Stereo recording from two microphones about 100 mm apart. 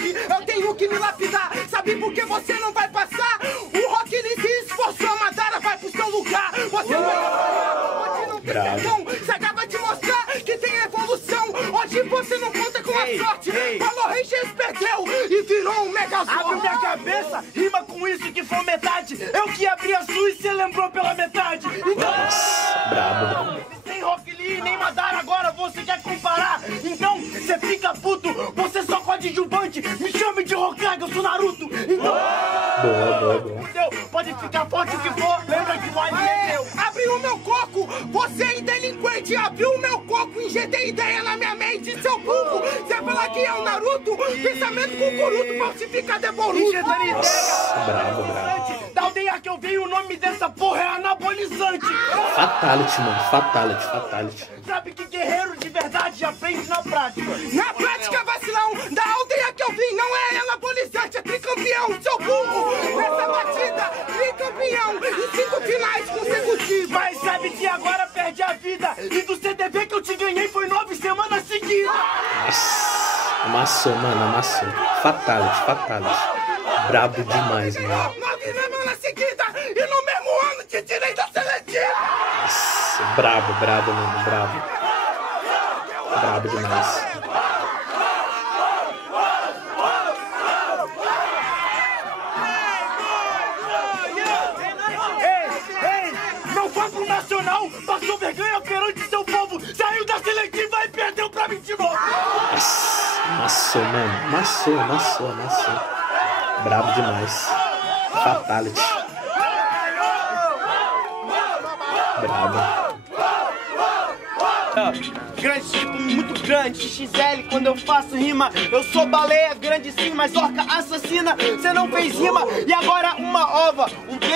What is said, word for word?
Eu tenho que me lapidar. Sabe por que você não vai passar? O Rock ele se esforçou, a Madara vai pro seu lugar. Você não vai não tem perdão. Saga vai te mostrar que tem evolução. Hoje você não conta com ei, a sorte. Ei. Power Rangers perdeu e virou um Megazord. Abre minha cabeça, rima com isso que foi metade. Eu que abri a sua e você lembrou pela metade. Então... Brabo. Sem Rock Lee nem Madara agora você quer comparar. Então você fica puto, você só coadjuvante. Me chame de Hokage, eu sou Naruto. Então... Boa, boa, boa. Pode ficar forte o que for, lembra que o anime é meu. Abriu o meu coco, você é delinquente. Abriu o meu coco, injetei ideia na minha mente. Seu burro, você fala que é o Naruto. Pensamento cucuruto, falsificado é Boruto. Injetando ideia. Bravo, bravo. Da aldeia que eu venho, o nome dessa porra é anabolizante. Fatality, mano, fatality, fatality. Sabe que guerreiro de verdade aprende na prática. Na prática, vacilão, da aldeia que eu vim não é anabolizante, é tricampeão, seu burro. Nessa batida, tricampeão, em cinco finais consecutivos. Mas sabe que agora perde a vida. E do C D V que eu te ganhei foi nove semanas seguidas. Nossa, amassou, mano, amassou. Fatality, fatality. Brabo demais, mano. Nove semanas seguidas e no mesmo ano te tirei da seletiva. Nossa, brabo, brabo, mano, brabo. Brabo demais. Nacional, passou vergonha perante seu povo, saiu da seletiva e perdeu pra vinte e nove. Amassou, mano, amassou, amassou, amassou. Brabo demais. Fatality. Brabo. Grande tipo, muito grande, X L, quando eu faço rima. Eu sou baleia, grande sim, mas orca assassina. Cê não fez rima, e agora uma ova, um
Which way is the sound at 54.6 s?
5° right (ahead or behind).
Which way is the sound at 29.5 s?
5° right (ahead or behind).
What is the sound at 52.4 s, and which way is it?
A man's voice, 30° left (ahead or behind).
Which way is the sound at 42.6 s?
15° right (ahead or behind).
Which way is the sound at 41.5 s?
10° right (ahead or behind).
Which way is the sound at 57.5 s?
15° right (ahead or behind).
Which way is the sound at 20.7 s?
15° right (ahead or behind).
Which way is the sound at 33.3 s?
10° left (ahead or behind).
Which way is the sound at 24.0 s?
Centre (ahead or behind).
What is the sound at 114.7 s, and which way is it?
Speech, 5° left (ahead or behind).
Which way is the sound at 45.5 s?
10° right (ahead or behind).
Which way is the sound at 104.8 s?
35° left (ahead or behind).